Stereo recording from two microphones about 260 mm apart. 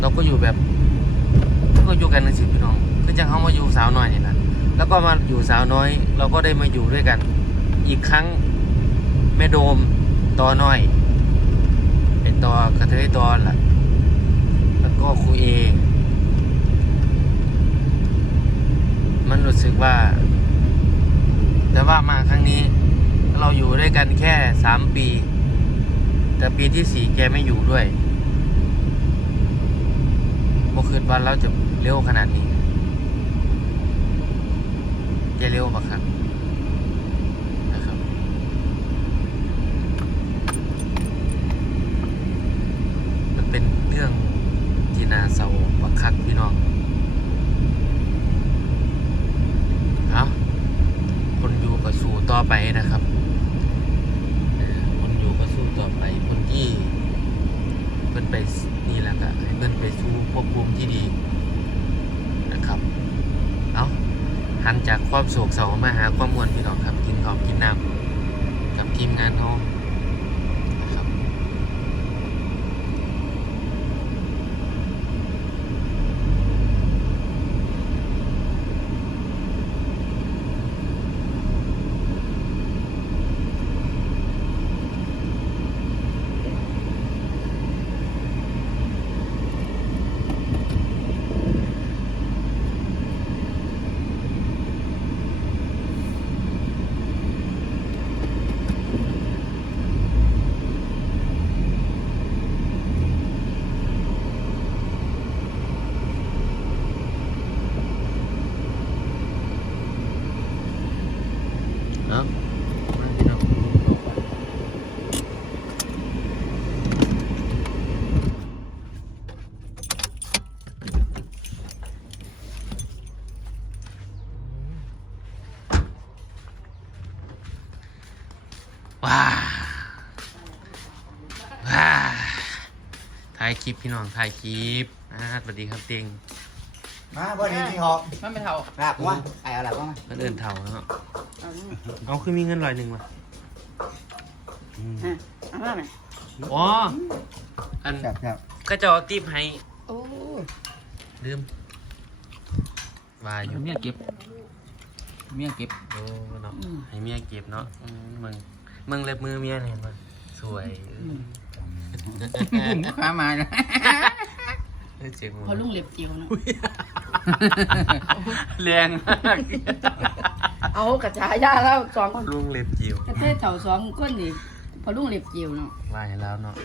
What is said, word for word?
เราก็อยู่แบบก็อยู่กันในสิบพี่น้องก็จะเข้ามาอยู่สาวน้อยนี่นะแล้วก็มาอยู่สาวน้อยเราก็ได้มาอยู่ด้วยกันอีกครั้งแม่โดมต่อน้อยเป็นต่อกระเทยตอนล่ะแล้วก็ครูเอมันรู้สึกว่าแต่ว่ามาครั้งนี้เราอยู่ด้วยกันแค่สามปีแต่ปีที่สี่แกไม่อยู่ด้วยบ่คิดว่าเราจะเร็วขนาดนี้แกเร็วปะครับนะครับมันเป็นเรื่องที่น่าเศร้าบักคักพี่น้องเอาคนอยู่ก็สู้ต่อไปนะครับคนอยู่ก็สู้ต่อไปคนที่เพิ่นไปนี่แหละก็ให้เพิ่นไปสู่ภพภูมิที่ดีนะครับเอาหันจากความโศกเศร้ามาหาความม่วนพี่น้องครับกินข้าวกินน้ำกับทีมงานเฮานะครับว้าว้าถ่ายคลิปพี่น้องถ่ายคลิปอ่าสวัสดีครับเต็งมาบ่ได้ที่หอกมันไม่เท่าครับว่าไอ้อะไรบ้างมันเดินเท่าแล้วเอาคือมีเงินร้อยหนึ่งมาเอามาไหมอ๋ออันก็จะเอาตีบให้โอ้ลืมวายอยู่เมียเก็บเมียเก็บโอ้เนาะให้เมียเก็บเนาะมึงมึงเล็บมือเมียเห็นมั้ยสวยบุ๋มก็ขามาเลยเขาลุงเล็บเจียวเนาะแรงมากเอากระจายยาแล้วสองลุงเล็บเจียวกระเทยเต่าสองก้นนี่พอลุงเล็บเจียวเนาะว่าให้แล้วเนาะ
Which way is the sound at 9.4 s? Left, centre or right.
Centre.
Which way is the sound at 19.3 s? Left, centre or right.
Centre.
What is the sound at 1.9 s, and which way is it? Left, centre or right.
Speech, centre.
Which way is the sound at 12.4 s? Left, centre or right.
Centre.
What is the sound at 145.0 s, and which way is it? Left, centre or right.
Speech, centre.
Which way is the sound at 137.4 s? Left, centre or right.
Centre.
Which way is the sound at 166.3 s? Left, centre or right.
Centre.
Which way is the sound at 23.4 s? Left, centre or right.
Centre.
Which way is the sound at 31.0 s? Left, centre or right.
Centre.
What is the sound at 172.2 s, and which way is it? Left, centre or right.
Speech, centre.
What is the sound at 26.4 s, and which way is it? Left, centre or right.
Speech, centre.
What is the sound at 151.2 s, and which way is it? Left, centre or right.
Speech, centre.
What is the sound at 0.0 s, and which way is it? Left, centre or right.
Speech, centre.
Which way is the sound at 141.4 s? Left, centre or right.
Centre.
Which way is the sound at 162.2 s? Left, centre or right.
Centre.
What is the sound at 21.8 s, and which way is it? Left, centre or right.
Speech, centre.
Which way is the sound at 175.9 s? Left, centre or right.
Centre.